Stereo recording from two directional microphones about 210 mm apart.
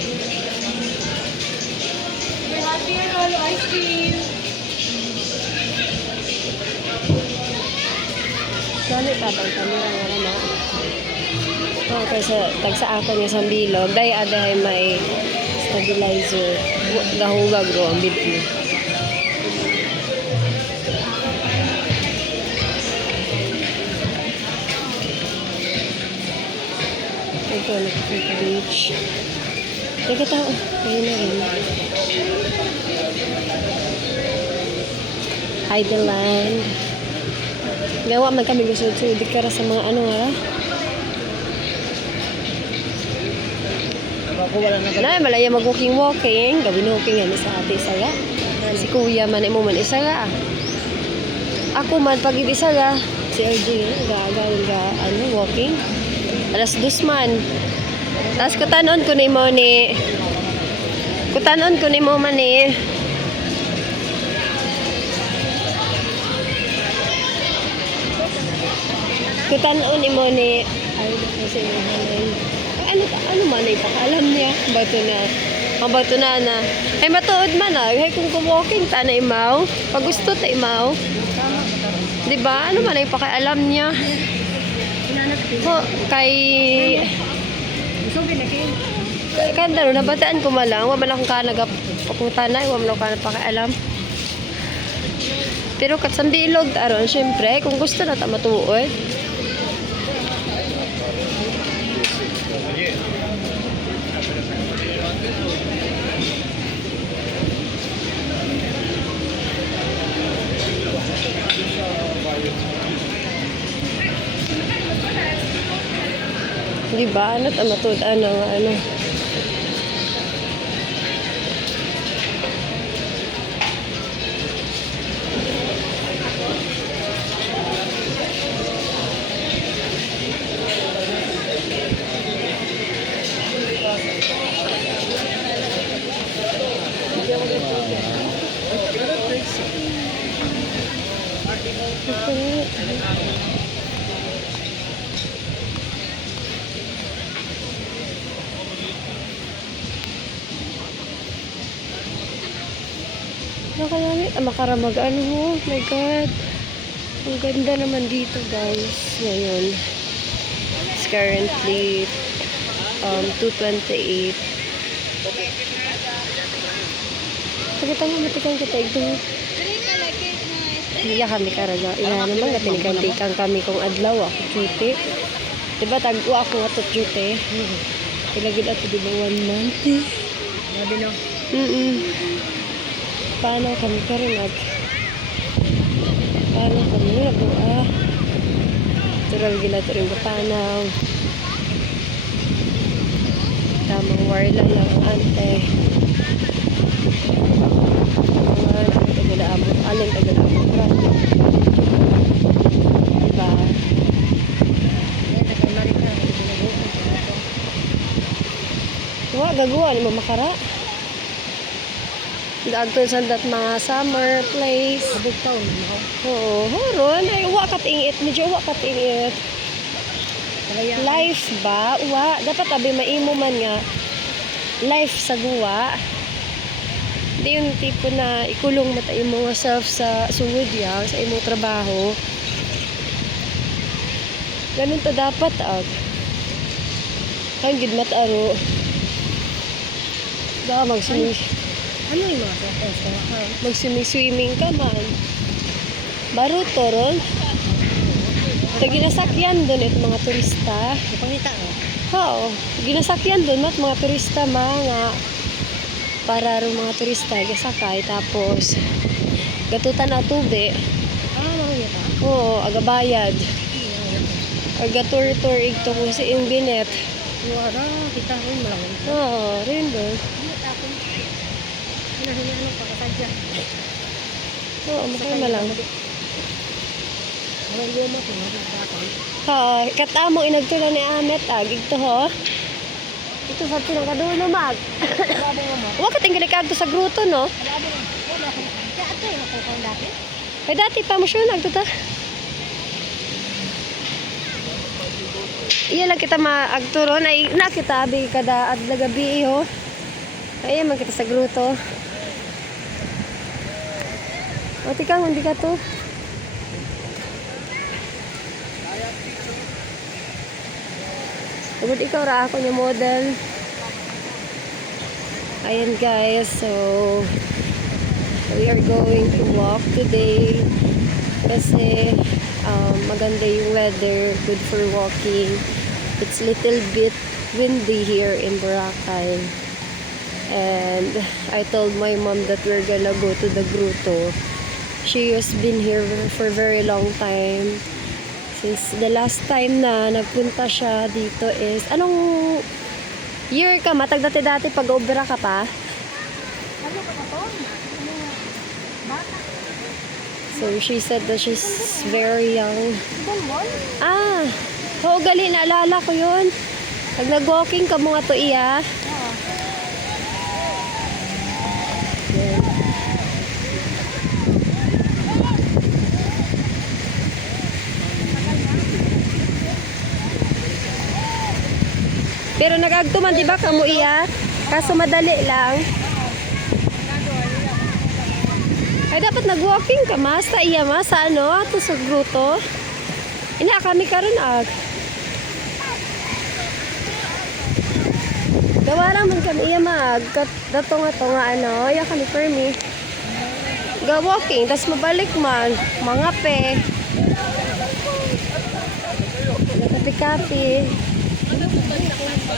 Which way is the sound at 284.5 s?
15° right (ahead or behind).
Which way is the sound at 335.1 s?
25° right (ahead or behind).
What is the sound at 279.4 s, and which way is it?
Speech, 30° right (ahead or behind).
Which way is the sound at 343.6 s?
25° right (ahead or behind).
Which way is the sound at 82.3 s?
20° right (ahead or behind).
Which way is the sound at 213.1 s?
15° right (ahead or behind).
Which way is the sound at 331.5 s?
25° right (ahead or behind).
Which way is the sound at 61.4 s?
15° right (ahead or behind).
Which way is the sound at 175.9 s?
25° right (ahead or behind).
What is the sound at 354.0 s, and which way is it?
Speech, 25° right (ahead or behind).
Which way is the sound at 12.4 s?
25° right (ahead or behind).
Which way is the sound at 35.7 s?
20° right (ahead or behind).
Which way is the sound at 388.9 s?
20° right (ahead or behind).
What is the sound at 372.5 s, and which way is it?
Speech, 30° right (ahead or behind).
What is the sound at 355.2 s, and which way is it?
Speech, 30° right (ahead or behind).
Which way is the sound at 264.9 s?
25° right (ahead or behind).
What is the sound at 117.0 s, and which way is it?
Speech, 25° right (ahead or behind).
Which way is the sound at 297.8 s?
5° left (ahead or behind).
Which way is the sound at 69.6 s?
35° right (ahead or behind).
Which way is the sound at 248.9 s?
30° right (ahead or behind).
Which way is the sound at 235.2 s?
20° right (ahead or behind).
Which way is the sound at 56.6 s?
25° right (ahead or behind).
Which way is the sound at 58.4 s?
20° right (ahead or behind).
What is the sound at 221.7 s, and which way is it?
Speech, 25° right (ahead or behind).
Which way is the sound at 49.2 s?
20° right (ahead or behind).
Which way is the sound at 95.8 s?
15° right (ahead or behind).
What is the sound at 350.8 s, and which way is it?
Speech, 25° right (ahead or behind).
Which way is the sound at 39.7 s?
25° right (ahead or behind).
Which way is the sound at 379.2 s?
20° right (ahead or behind).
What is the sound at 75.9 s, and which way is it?
Speech, 20° right (ahead or behind).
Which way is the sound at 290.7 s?
25° right (ahead or behind).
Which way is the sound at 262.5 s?
25° right (ahead or behind).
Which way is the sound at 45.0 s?
20° right (ahead or behind).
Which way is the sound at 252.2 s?
25° right (ahead or behind).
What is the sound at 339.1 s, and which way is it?
Speech, 30° right (ahead or behind).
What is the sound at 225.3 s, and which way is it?
Speech, 20° right (ahead or behind).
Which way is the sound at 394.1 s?
Centre (ahead or behind).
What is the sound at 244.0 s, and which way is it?
Speech, 30° right (ahead or behind).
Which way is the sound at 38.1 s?
25° right (ahead or behind).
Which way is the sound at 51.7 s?
20° right (ahead or behind).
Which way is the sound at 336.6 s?
25° right (ahead or behind).